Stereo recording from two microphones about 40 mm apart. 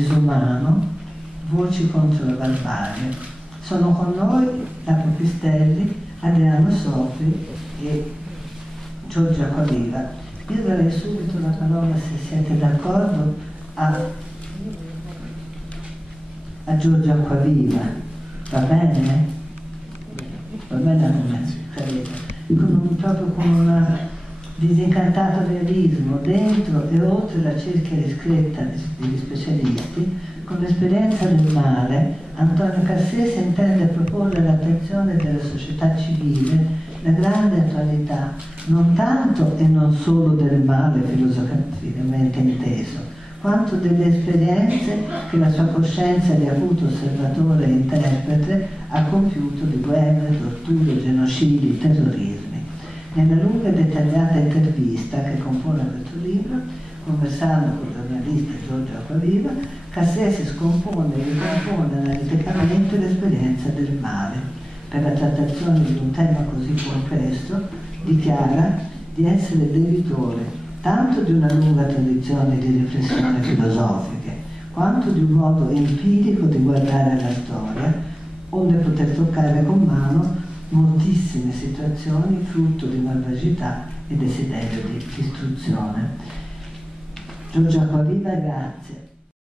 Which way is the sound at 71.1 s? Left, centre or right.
Centre.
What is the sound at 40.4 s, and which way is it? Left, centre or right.
Speech, centre.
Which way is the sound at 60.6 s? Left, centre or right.
Centre.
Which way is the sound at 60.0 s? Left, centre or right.
Centre.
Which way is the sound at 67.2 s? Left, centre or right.
Centre.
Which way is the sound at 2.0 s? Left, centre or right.
Centre.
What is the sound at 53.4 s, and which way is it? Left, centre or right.
Speech, centre.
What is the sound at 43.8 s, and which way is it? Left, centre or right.
Speech, centre.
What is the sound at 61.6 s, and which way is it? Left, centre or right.
Speech, centre.